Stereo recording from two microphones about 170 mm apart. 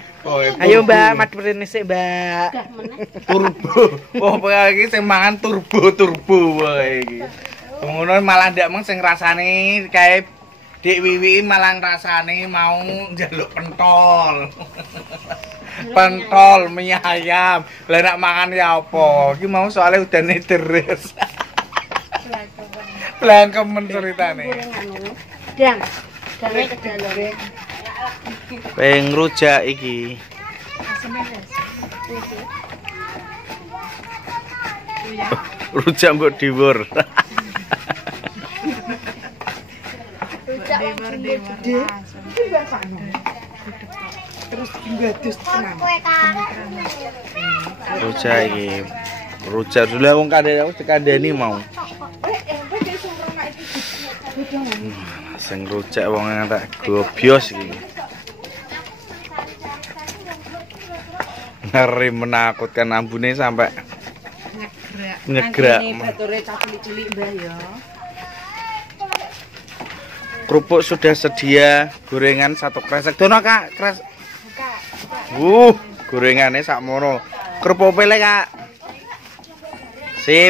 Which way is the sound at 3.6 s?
20° left (ahead or behind).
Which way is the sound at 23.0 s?
10° right (ahead or behind).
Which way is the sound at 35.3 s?
5° left (ahead or behind).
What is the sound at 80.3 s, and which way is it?
Speech, 10° left (ahead or behind).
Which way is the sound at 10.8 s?
50° left (ahead or behind).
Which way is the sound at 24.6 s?
15° left (ahead or behind).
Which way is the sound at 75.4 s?
5° left (ahead or behind).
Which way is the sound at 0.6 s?
5° right (ahead or behind).